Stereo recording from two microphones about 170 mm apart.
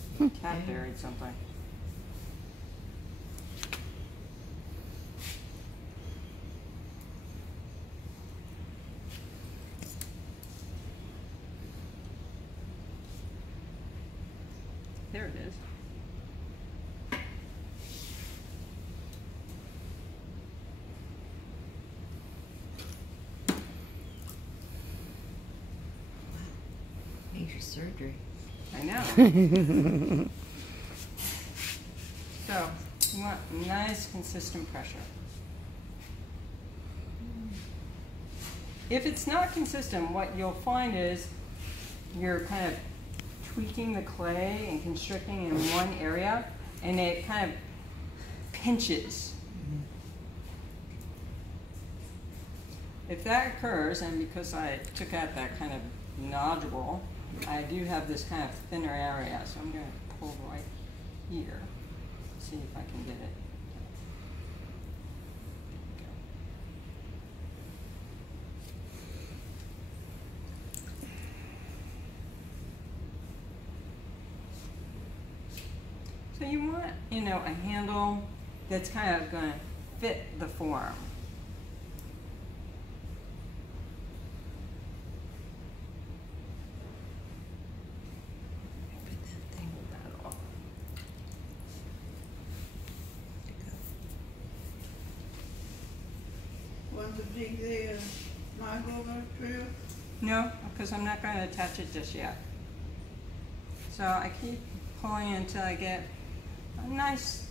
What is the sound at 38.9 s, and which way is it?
Speech, 10° right (ahead or behind).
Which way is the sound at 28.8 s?
15° right (ahead or behind).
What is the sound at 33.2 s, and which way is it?
Speech, 15° right (ahead or behind).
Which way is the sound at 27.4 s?
50° left (ahead or behind).